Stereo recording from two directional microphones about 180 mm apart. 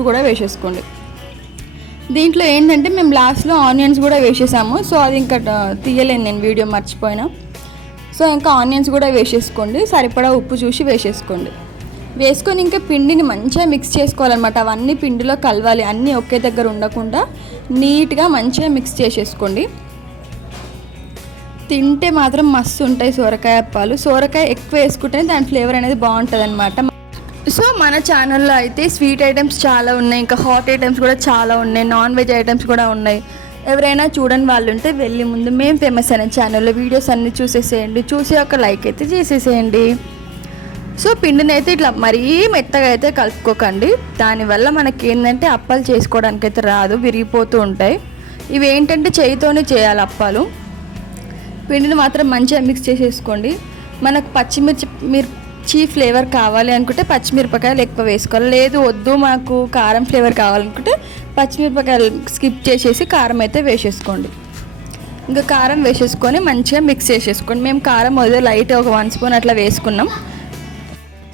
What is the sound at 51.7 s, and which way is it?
A woman's voice, 40° right (ahead or behind).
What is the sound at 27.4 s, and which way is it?
A woman's voice, 50° right (ahead or behind).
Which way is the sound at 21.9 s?
35° right (ahead or behind).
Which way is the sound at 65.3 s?
45° right (ahead or behind).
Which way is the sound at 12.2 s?
25° right (ahead or behind).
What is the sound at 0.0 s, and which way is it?
A woman's voice, 35° right (ahead or behind).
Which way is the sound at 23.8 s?
40° right (ahead or behind).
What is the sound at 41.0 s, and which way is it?
A woman's voice, 50° right (ahead or behind).